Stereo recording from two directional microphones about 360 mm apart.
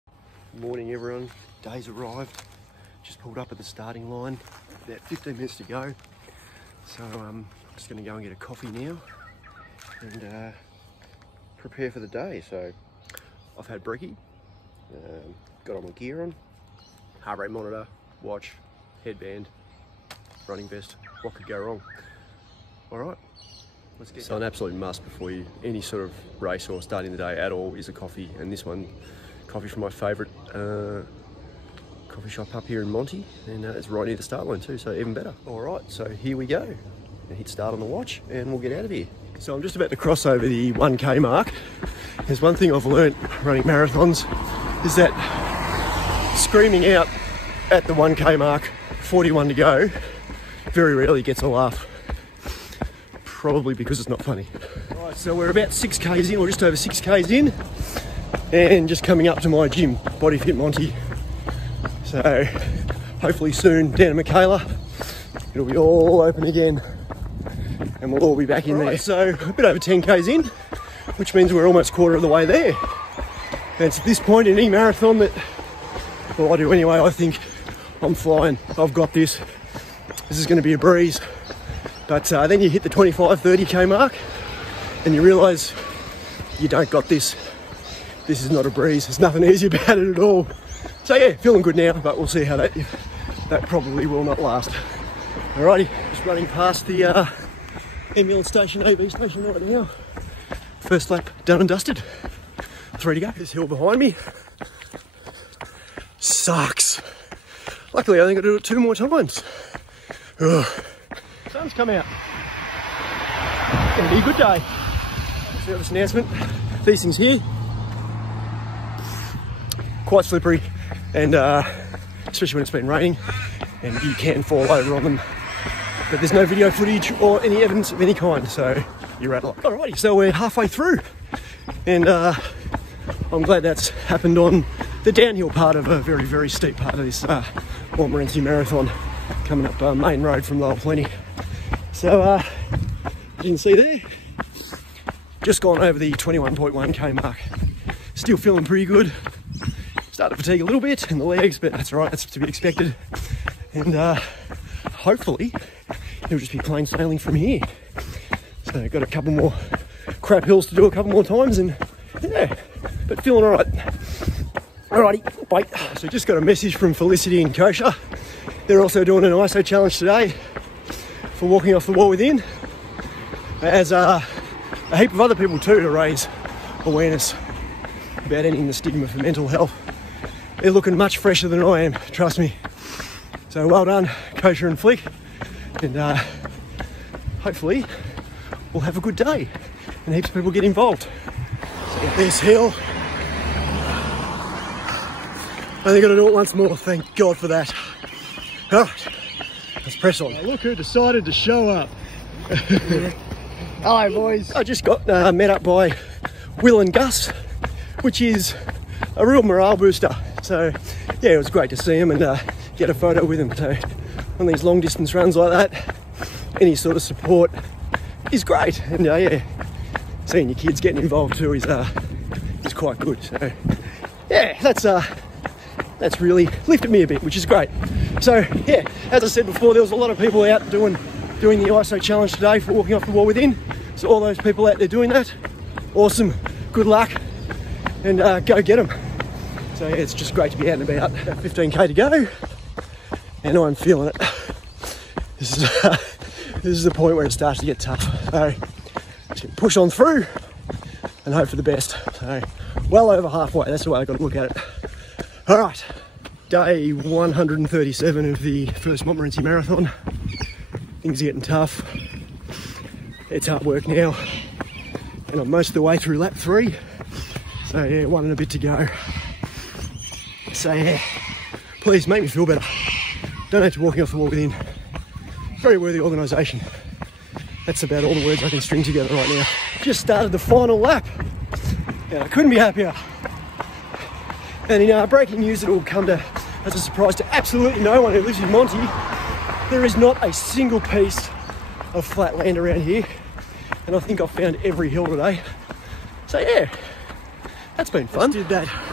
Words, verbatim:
Morning everyone, day's arrived. Just pulled up at the starting line, about fifteen minutes to go. So um, I'm just going to go and get a coffee now and uh, prepare for the day. So I've had brekkie, um, got all my gear on, heart rate monitor, watch, headband, running vest. What could go wrong? All right, let's get. So an absolute must before you any sort of race or starting the day at all is a coffee, and this one, coffee from my favourite uh, coffee shop up here in Monty, and uh, it's right near the start line too, so even better. All right, so here we go. I hit start on the watch, and we'll get out of here. So I'm just about to cross over the one K mark. There's one thing I've learnt running marathons is that screaming out at the one K mark, forty-one to go, very rarely gets a laugh. Probably because it's not funny. All right, so we're about six Ks in, or just over six Ks in, and just coming up to my gym, Body Fit Monty. So hopefully soon down in Michaela, it'll be all open again, and we'll all be back in all there. Right, so a bit over ten Ks in, which means we're almost a quarter of the way there. And it's at this point in any marathon that, well, I do anyway, I think I'm flying. I've got this. This is going to be a breeze. But uh, then you hit the twenty-five, thirty K mark and you realise you don't got this. This is not a breeze. There's nothing easy about it at all. So yeah, feeling good now, but we'll see how that, that probably will not last. Alrighty, just running past the uh, ambulance station, A V station right now. First lap done and dusted. Three to go. This hill behind me sucks. Luckily I think I do it two more times. Ugh. Sun's come out. It's going to be a good day. Service announcement. These things here, quite slippery, and uh, especially when it's been raining, and you can fall over on them. But there's no video footage or any evidence of any kind, so you're out of luck. Alrighty, so we're halfway through, and uh, I'm glad that's happened on the downhill part of a very, very steep part of this uh, Montmorency Marathon, coming up uh, Main Road from Lower Plenty. So, uh, as you can see there, just gone over the twenty-one point one K mark. Still feeling pretty good. Started to fatigue a little bit in the legs, but that's all right, that's to be expected. And uh, hopefully, it'll just be plain sailing from here. So, got a couple more crap hills to do a couple more times, and yeah, but feeling all right. Alrighty, bye. So, just got a message from Felicity and Kosher. They're also doing an I S O challenge today for walking off the wall within, as uh, a heap of other people too, to raise awareness about ending the stigma for mental health. They're looking much fresher than I am, trust me. So well done, Kosher and Flick, and uh, hopefully we'll have a good day and heaps of people get involved. So this hill, I think I'm gonna do it once more, thank God for that. All right, let's press on. Look who decided to show up. Hello boys. I just got uh, met up by Will and Gus, which is a real morale booster. So yeah, it was great to see them and uh, get a photo with them. So on these long distance runs like that, any sort of support is great. And uh, yeah, seeing your kids getting involved too is uh, is quite good. So yeah, that's uh, that's really lifted me a bit, which is great. So yeah, as I said before, there was a lot of people out doing doing the I S O challenge today for walking off the wall within. So all those people out there doing that, awesome, good luck, and uh, go get them. So yeah, it's just great to be out and about. fifteen K to go, and I'm feeling it. This is uh, this is the point where it starts to get tough. So just push on through and hope for the best. So well over halfway. That's the way I've got to look at it. All right. Day one hundred thirty-seven of the first Montmorency Marathon. Things are getting tough. It's hard work now. And I'm most of the way through lap three. So yeah, one and a bit to go. So yeah, please make me feel better. Donate to Walking Off the Wall Within. Very worthy organisation. That's about all the words I can string together right now. Just started the final lap. Yeah, I couldn't be happier. And in uh, breaking news, it will come to as a surprise to absolutely no one who lives in Monty. There is not a single piece of flat land around here, and I think I've found every hill today. So yeah, that's been fun. Let's do that.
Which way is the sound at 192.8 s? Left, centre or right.
Left.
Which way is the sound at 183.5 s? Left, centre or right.
Centre.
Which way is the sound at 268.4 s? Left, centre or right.
Centre.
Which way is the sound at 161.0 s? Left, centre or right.
Centre.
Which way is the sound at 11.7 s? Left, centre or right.
Centre.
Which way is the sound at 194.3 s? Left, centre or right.
Centre.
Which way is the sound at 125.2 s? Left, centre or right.
Right.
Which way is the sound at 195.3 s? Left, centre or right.
Centre.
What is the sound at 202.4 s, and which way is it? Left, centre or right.
Speech, centre.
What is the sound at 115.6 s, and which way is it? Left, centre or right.
Speech, centre.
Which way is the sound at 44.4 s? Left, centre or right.
Centre.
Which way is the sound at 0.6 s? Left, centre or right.
Centre.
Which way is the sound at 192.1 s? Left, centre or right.
Centre.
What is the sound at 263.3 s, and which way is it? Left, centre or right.
Speech, centre.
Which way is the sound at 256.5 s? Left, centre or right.
Centre.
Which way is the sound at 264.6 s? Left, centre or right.
Centre.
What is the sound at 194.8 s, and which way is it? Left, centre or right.
Music, centre.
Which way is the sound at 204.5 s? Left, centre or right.
Centre.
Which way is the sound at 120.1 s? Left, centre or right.
Centre.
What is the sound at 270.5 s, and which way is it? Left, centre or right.
Speech, centre.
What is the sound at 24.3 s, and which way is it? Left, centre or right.
Speech, centre.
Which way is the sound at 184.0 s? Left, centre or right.
Centre.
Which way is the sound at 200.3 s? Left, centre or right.
Left.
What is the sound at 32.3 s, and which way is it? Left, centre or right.
Speech, centre.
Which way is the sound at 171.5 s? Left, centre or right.
Centre.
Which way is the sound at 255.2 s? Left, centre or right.
Centre.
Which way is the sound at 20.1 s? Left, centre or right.
Centre.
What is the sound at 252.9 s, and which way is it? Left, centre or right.
Speech, centre.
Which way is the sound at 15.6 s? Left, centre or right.
Centre.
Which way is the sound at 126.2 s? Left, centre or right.
Centre.